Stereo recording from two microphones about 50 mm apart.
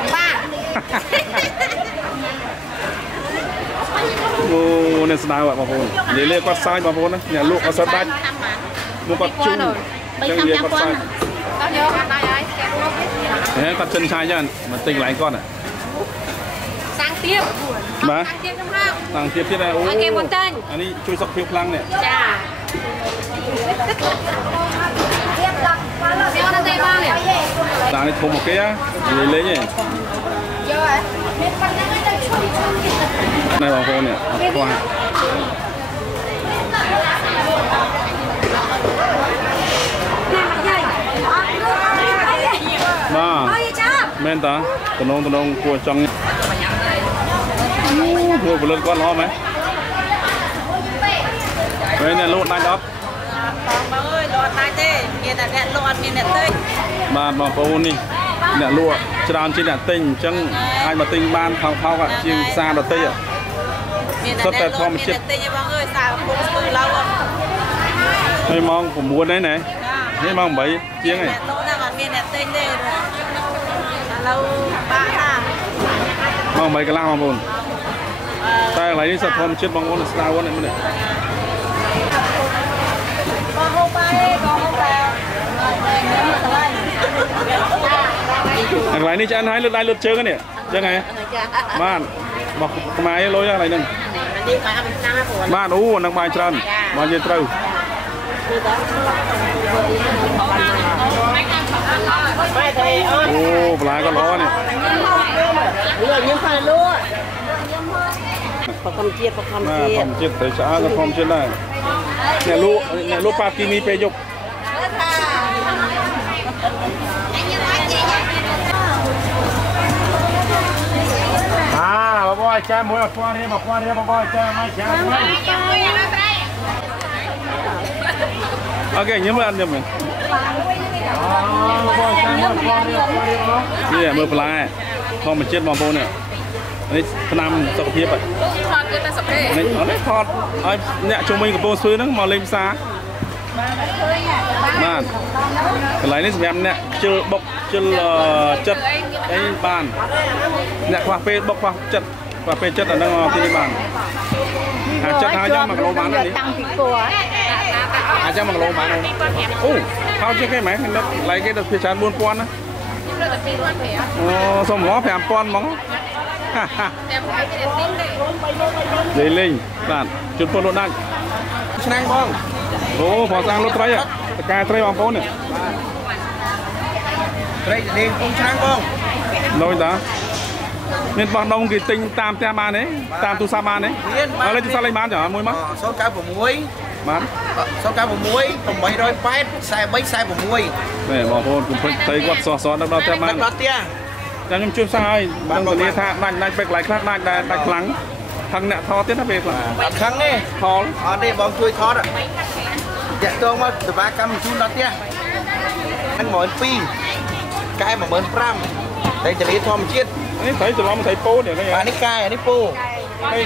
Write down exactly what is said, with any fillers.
ป้าโอ้เนี่ยสนาวอ่ะบางคนอย่าเรียกวัดไซบางคนนะอย่าลูกเอาสตั๊ดลูกปัดจุ้งจังเรียกวัดไซเนี่ยตัดเส้นชายยันมันติ่งหลายก้อนอ่ะสร้างเทียบมาสร้างเทียบทั้งห้าสร้างเทียบที่ไหนโอ้อันนี้ช่วยสักเพียงพลังเนี่ยจ้าต่างในทุ่มโอเคอ่ะเลยเลยเนี่ยในบางคนเนี่ยกว้างมาเมนตาตะนงตะนงกลัวจังกลัวบุเรนก้อนล้อไหมเฮ้ยเนี่ยโลดนายดับมาเอ้ยโลดนายเต้มีแต่เนี่ยโลดมีแต่เต้มาบางคนนี่เนี่ยลวกจานชิ้นเนี่ยติ่งจังไอ้มาติ่งบ้านเขาเขาอะเชียงซาดเต้อะสดแต่พอมันชิดไม่มองผมบวนได้ไหนไม่มองใบเชียงไงมองใบกระล่างมาบนแต่อะไรนี่สดพอมันชิดบางคนสตาร์วันนี่มันเนี่ยอะไรนี่จะอันให้เลือดได้เลือดเชื้อกันเนี่ยยังไงบ้านบอกทำไมโรยอะไรนั่นบ้านอู้นักไม้จันมาเยอะเต้าโอ้ปลาก็ร้อนเนี่ยเลือดยิ้มผ่านรู้พอคำเจี๊ยบพอคำเจี๊ยบคำเจี๊ยบแต่ช้าก็พร้อมเช่นได้เนี่ยลูกเนี่ยลูกปลากีมีเปยกอ่าบ่บ่แช่หมูมาฟ้อนนี่มาฟ้อนนี่บ่บ่แช่ไม่แช่โอเคยิ้มเลยยิ้มเลยอ๋อบ่บ่แช่หมูฟ้อนนี่นี่มือปลาพอมันเช็ดมองโบเนี่ยอันนี้พนำสักเพียบอ่ะทอดก็เป็นสักเพียบนี่อันนี้ทอดไอ้เนี่ยชมมีกับโบซื้อนั่งมาเล่นซาบ้านอะไรนี่แบบเนี่ยเจอบกเจอจัดไอ้บ้านเนี่ยว่าเป็นบกว่าจัดว่าเป็นจัดอะไรนั่งที่บ้านหาจัดหาย่ามังโลบ้านนั่นนี่หาย่ามังโลบ้านโอ้เขาเชื่อแค่ไหมเห็นแล้วไรแค่ตัวพิชานบุญปอนนะโอ้สมหัวแผงปอนมั้งเลยลิงบ้านจุดปนรถนั่งชนะบ้างโอ้พอสร้างรถไตรอ่ะตะการไตรบางปูเนี่ยไตรเด้งคงช้างบ้างโดยตาเนี่ยบางดงกี่ติงตามแต่มาเนี่ยตามตุสามาเนี่ยอะไรตุสาอะไรมาจ้ะมวยมั้งโซ่ก้าวผมมวยมันโซ่ก้าวผมมวยผมใบร้อยแปดใส่ใบใส่ผมมวยเนี่ยบางปูผมเคยวัดสอสอนักดอแต่มาจังยุ่งชุ่มซายบางตัวนี้ท่าได้ได้เป็นหลายครั้งได้ได้ได้ครั้งทางเนี่ยทอเตี้ยน่าเป็นครั้งนี่ทออ๋อนี่บางช่วยทอดอ่ะเด็กตัวมาตัวบ้ากำชุ่มนัดเนี่ยอันหมอนปีกายมาเหมือนปรำแต่จะเลี้ยทอมเช็ดอันนี้ใส่จะล้อมใส่ปูเนี่ยอันนี้กายอันนี้ปู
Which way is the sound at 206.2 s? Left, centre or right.
Centre.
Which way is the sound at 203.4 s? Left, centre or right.
Right.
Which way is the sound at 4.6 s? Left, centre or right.
Centre.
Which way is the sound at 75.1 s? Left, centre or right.
Centre.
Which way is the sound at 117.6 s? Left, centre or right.
Centre.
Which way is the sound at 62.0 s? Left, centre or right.
Centre.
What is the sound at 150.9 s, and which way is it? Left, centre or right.
Speech, centre.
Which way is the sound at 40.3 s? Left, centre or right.
Centre.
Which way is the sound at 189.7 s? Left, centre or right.
Centre.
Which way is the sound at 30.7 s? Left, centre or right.
Centre.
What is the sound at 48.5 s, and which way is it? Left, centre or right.
Speech, centre.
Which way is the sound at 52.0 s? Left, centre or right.
Centre.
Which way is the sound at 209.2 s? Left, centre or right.
Centre.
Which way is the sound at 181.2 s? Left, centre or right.
Centre.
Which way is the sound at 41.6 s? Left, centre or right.
Centre.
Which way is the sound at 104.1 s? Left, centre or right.
Right.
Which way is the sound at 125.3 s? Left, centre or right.
Right.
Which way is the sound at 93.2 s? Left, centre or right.
Centre.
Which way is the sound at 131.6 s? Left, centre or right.
Right.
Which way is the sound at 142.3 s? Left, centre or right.
Centre.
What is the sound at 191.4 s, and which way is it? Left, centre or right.
Speech, right.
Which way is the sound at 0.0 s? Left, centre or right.
Centre.